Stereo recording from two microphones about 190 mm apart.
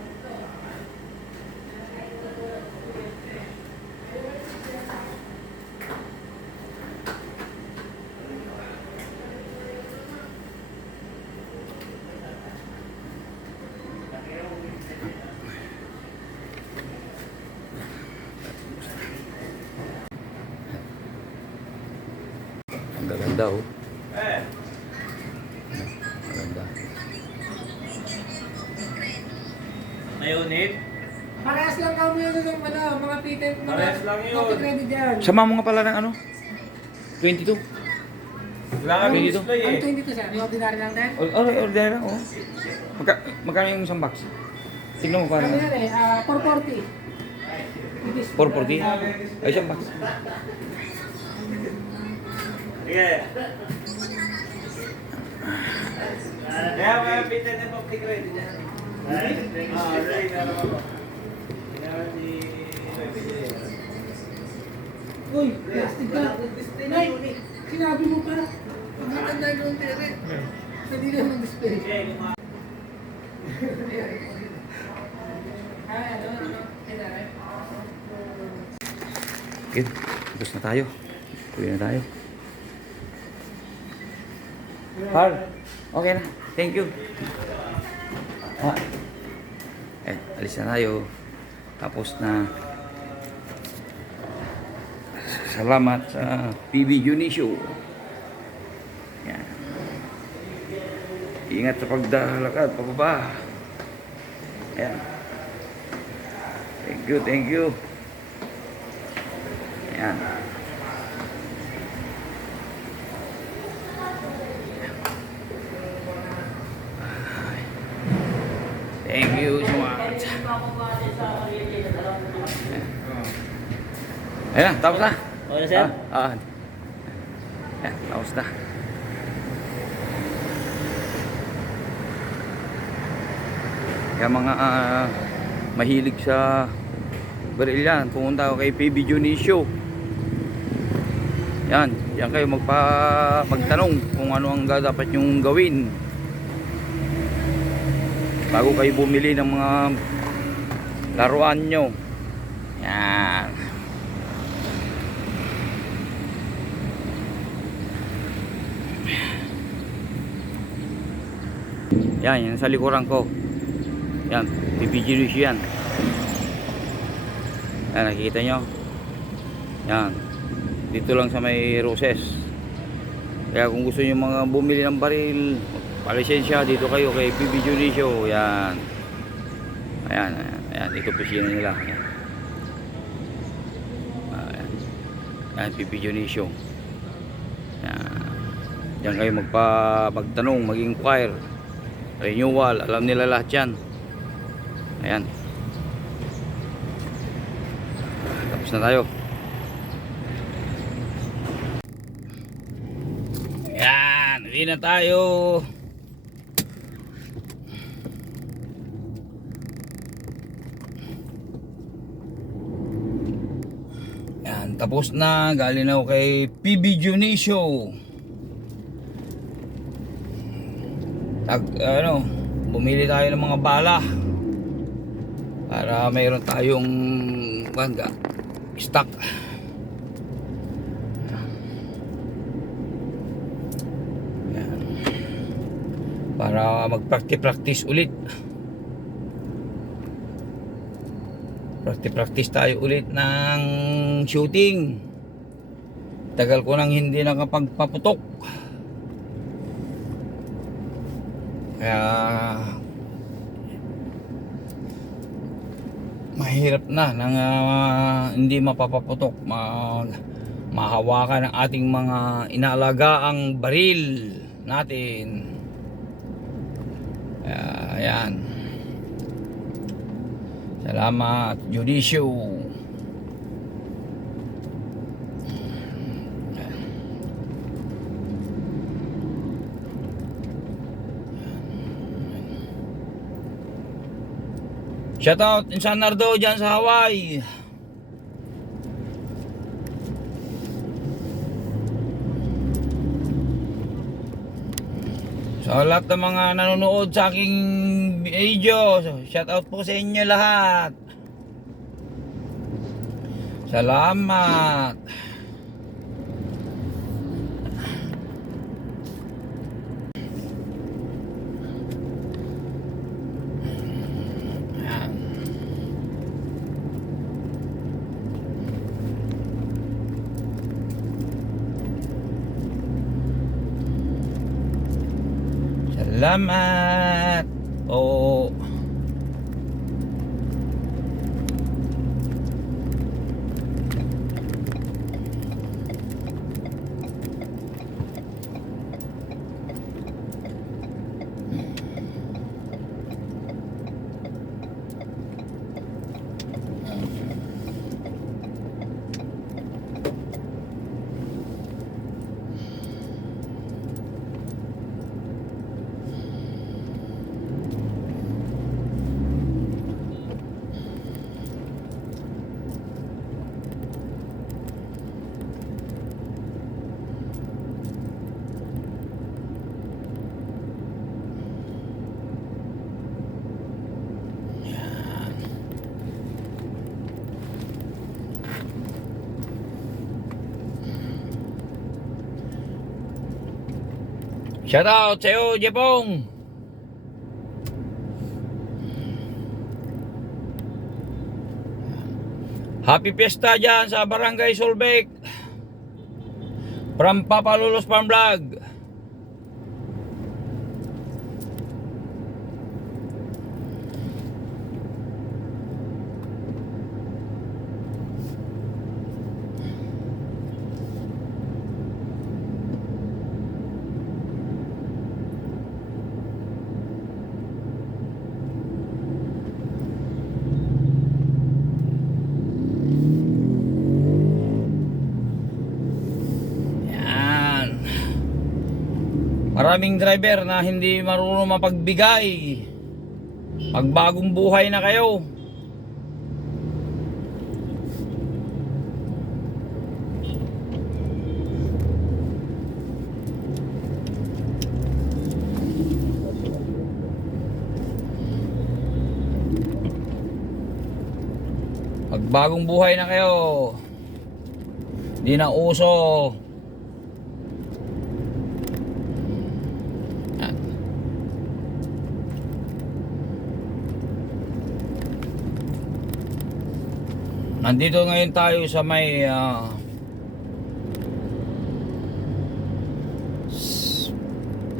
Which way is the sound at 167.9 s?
10° right (ahead or behind).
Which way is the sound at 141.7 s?
5° left (ahead or behind).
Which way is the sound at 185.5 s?
Centre (ahead or behind).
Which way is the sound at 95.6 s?
5° left (ahead or behind).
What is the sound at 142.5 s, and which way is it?
Speech, 10° left (ahead or behind).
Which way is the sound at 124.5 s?
Centre (ahead or behind).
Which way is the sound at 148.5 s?
5° left (ahead or behind).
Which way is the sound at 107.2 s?
10° left (ahead or behind).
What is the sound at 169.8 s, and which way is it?
Speech, 10° right (ahead or behind).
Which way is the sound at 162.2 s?
10° right (ahead or behind).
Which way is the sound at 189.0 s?
Centre (ahead or behind).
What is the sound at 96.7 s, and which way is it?
Speech, 15° left (ahead or behind).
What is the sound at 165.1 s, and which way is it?
Speech, 10° right (ahead or behind).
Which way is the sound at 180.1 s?
5° left (ahead or behind).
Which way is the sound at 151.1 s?
10° left (ahead or behind).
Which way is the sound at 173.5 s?
10° right (ahead or behind).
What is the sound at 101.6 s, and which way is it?
Speech, centre (ahead or behind).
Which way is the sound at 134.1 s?
10° left (ahead or behind).